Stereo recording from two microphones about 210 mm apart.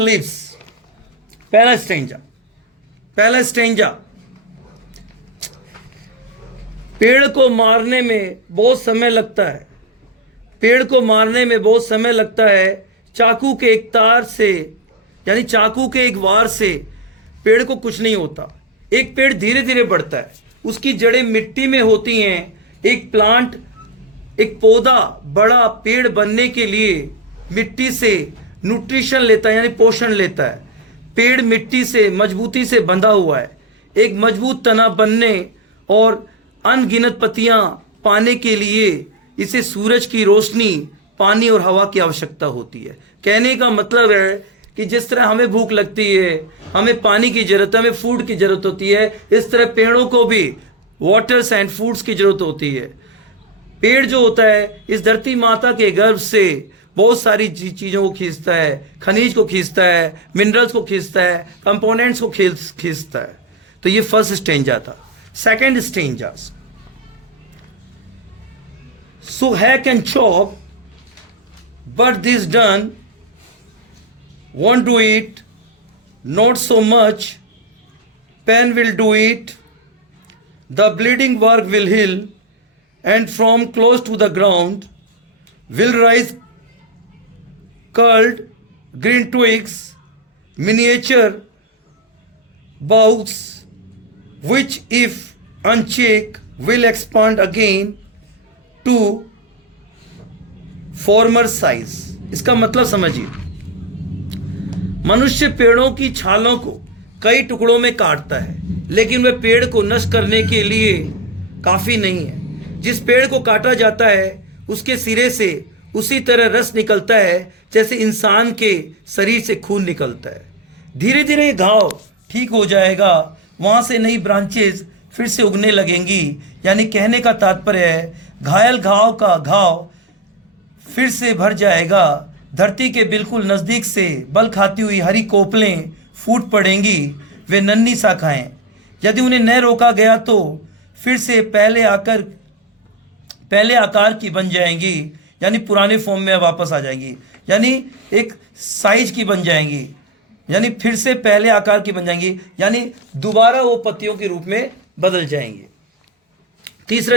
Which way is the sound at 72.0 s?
60° right (ahead or behind).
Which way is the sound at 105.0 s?
60° right (ahead or behind).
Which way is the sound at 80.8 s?
60° right (ahead or behind).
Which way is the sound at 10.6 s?
55° right (ahead or behind).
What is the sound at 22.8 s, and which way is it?
A man's voice, 50° right (ahead or behind).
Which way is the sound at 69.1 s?
55° right (ahead or behind).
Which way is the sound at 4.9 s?
60° right (ahead or behind).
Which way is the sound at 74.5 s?
60° right (ahead or behind).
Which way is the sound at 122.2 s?
60° right (ahead or behind).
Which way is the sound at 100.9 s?
55° right (ahead or behind).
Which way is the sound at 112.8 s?
50° right (ahead or behind).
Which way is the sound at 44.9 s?
60° right (ahead or behind).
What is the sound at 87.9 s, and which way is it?
Speech, 60° right (ahead or behind).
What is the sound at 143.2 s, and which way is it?
Speech, 60° right (ahead or behind).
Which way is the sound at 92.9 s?
55° right (ahead or behind).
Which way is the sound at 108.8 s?
45° right (ahead or behind).